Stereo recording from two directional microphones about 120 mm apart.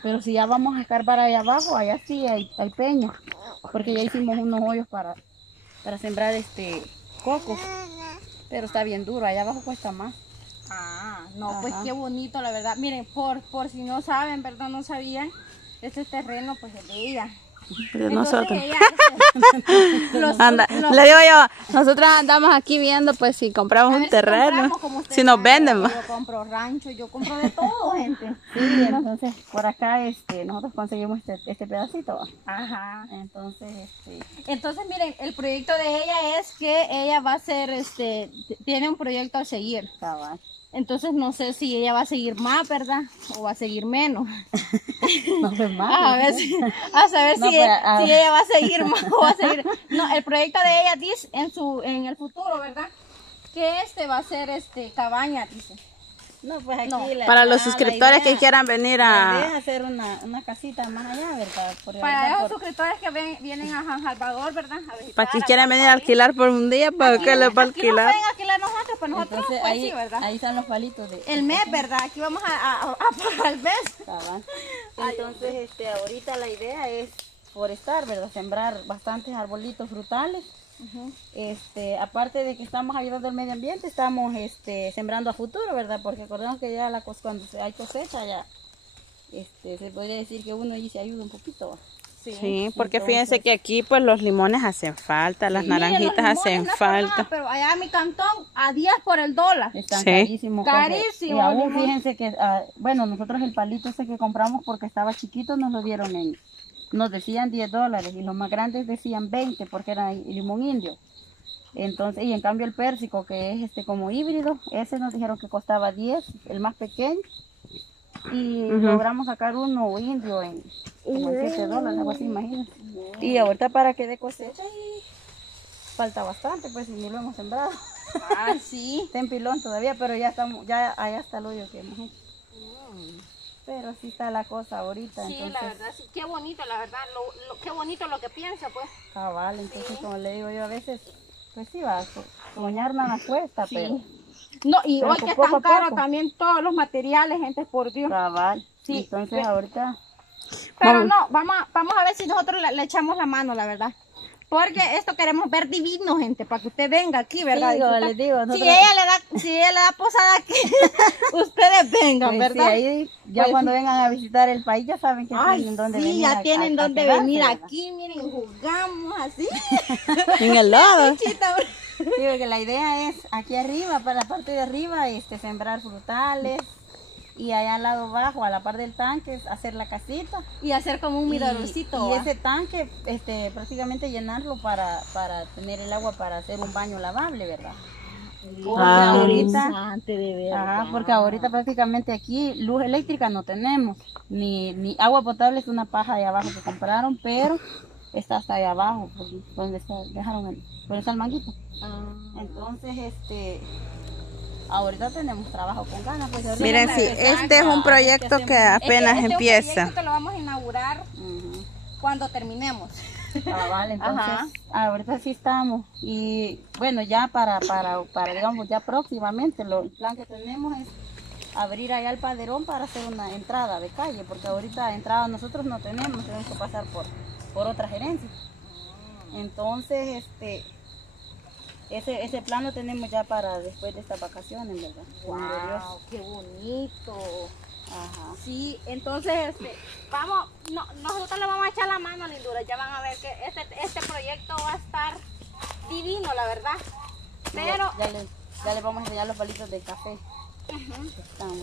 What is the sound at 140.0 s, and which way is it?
Speech, 30° right (ahead or behind).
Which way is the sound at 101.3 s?
30° right (ahead or behind).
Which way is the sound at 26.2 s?
20° left (ahead or behind).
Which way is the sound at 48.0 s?
35° left (ahead or behind).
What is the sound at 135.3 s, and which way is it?
A woman's voice, 30° left (ahead or behind).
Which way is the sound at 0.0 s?
50° right (ahead or behind).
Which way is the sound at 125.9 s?
30° right (ahead or behind).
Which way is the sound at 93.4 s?
45° left (ahead or behind).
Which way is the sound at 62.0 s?
10° left (ahead or behind).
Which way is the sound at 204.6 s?
35° right (ahead or behind).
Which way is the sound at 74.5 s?
15° left (ahead or behind).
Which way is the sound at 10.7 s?
20° left (ahead or behind).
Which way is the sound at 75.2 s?
25° right (ahead or behind).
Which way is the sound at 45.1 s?
40° left (ahead or behind).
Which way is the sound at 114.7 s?
25° right (ahead or behind).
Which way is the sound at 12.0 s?
30° left (ahead or behind).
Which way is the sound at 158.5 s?
30° left (ahead or behind).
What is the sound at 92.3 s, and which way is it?
Speech, 10° left (ahead or behind).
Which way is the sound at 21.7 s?
35° right (ahead or behind).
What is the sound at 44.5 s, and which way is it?
Speech, 30° right (ahead or behind).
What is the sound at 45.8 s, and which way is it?
A woman's voice, 40° left (ahead or behind).